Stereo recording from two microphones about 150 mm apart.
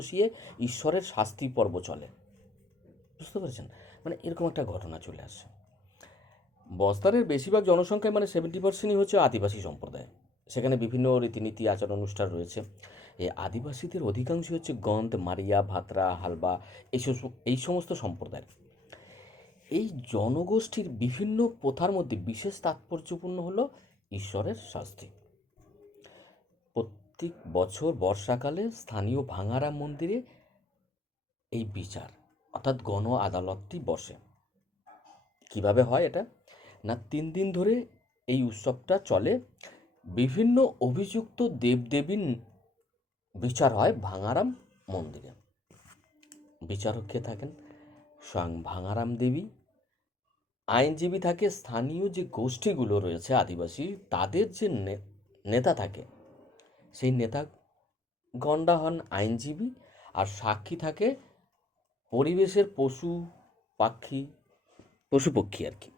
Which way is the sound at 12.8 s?
25° left (ahead or behind).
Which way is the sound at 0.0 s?
20° left (ahead or behind).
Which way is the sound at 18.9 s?
20° left (ahead or behind).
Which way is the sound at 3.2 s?
20° left (ahead or behind).